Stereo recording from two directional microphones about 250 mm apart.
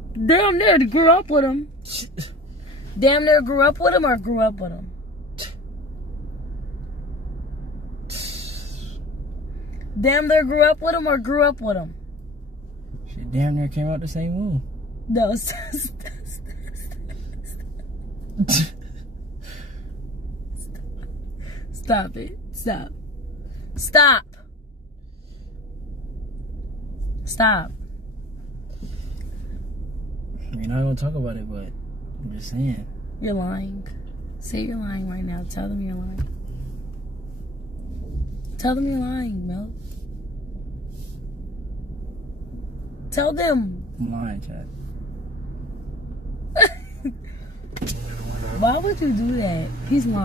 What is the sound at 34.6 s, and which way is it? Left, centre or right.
A woman's voice, centre.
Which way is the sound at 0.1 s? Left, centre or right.
Left.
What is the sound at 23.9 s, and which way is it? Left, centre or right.
A woman's voice, centre.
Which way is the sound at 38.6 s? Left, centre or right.
Centre.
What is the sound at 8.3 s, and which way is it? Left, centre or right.
Music, right.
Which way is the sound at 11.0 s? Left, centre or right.
Centre.